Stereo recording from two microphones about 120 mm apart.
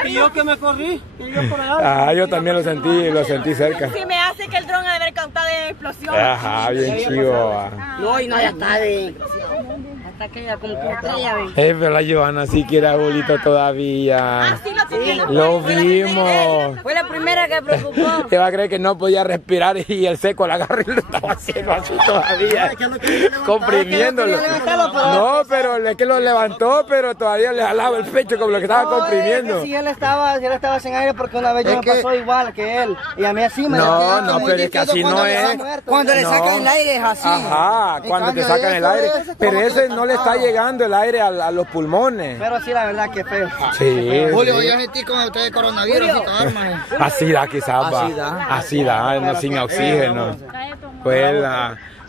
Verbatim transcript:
Y yo que me corrí, y yo por allá. Ah, yo también lo sentí, lo sentí cerca. Sí, me hace que el dron ha de haber cantado de explosión. Ajá, bien chivo. Ah. No, y no, ya está de... Hasta que ella como que estrella, ¿ven? Eh, pero la Johanna sí que era abuelito todavía. Ah, sí, lo, sí, lo vimos. Fue la primera que preocupó. Te va a creer que no podía respirar y el seco la agarró y lo estaba haciendo así todavía. Comprimiéndolo. No, pero es que lo levantó, pero todavía le jalaba el pecho como lo que estaba comprimiendo. Sí, él estaba, él estaba sin aire porque una vez yo me pasó igual que él. Y a mí así me No, no, pero es que así no es. Cuando le sacan el aire es así. Ajá, cuando te sacan el aire. Pero ese no le está llegando el aire a, a los pulmones. Pero sí, la verdad que feo. Sí. Julio, yo sentí como usted de coronavirus y todo, hermano. Así da quizás va. Así da. Así da, no, sin oxígeno. Pues la...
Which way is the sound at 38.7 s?
20° left (ahead or behind).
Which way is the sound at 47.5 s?
Centre (ahead or behind).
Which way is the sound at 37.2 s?
20° left (ahead or behind).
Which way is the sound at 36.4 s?
30° right (ahead or behind).